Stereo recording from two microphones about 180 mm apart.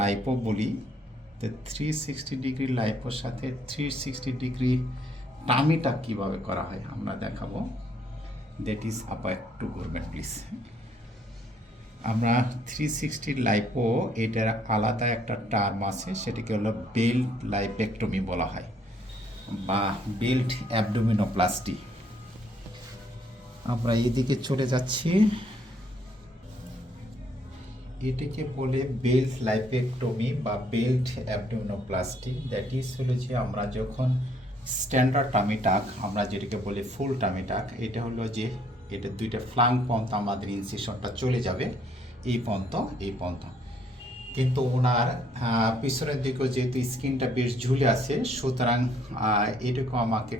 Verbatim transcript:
Lipo বলি, তো three sixty degree লাইপোর সাথে থ্রি সিক্সটি ডিগ্রি টামিটা কীভাবে করা হয় আমরা দেখাবো। দ্যাট ইজ আপা একটু করবেন প্লিজ। আমরা থ্রি সিক্সটি লাইপো এটার আলাদা একটা টার্ম আছে, সেটাকে হলো বেল্ট লাইপেক্টমি বলা হয় বা বেল্ট অ্যাবডোমিনোপ্লাস্টি। আমরা এইদিকে চলে যাচ্ছি, এটাকে বলে বেল্ট লাইপেক্টমি বা বেল্ট অ্যাবডোমিনোপ্লাস্টি। দ্যাট ইজ হলো যে আমরা যখন স্ট্যান্ডার্ড টামি টাক, আমরা যেটাকে বলি ফুল টামি টাক, এটা হলো যে এটা দুইটা ফ্লাঙ্ক পর্যন্ত আমাদের ইনসিশনটা চলে যাবে, এই পর্যন্ত এই পর্যন্ত। কিন্তু ওনার পিছনের দিকেও যেহেতু স্কিনটা বেশ ঝুলে আছে, সুতরাং এটাকেও আমাকে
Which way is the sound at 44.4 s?
30° right (ahead or behind).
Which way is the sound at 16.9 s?
40° right (ahead or behind).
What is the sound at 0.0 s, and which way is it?
Speech, 40° right (ahead or behind).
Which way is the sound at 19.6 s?
35° right (ahead or behind).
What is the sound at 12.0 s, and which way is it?
Speech, 45° right (ahead or behind).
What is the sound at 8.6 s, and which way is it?
Speech, 40° right (ahead or behind).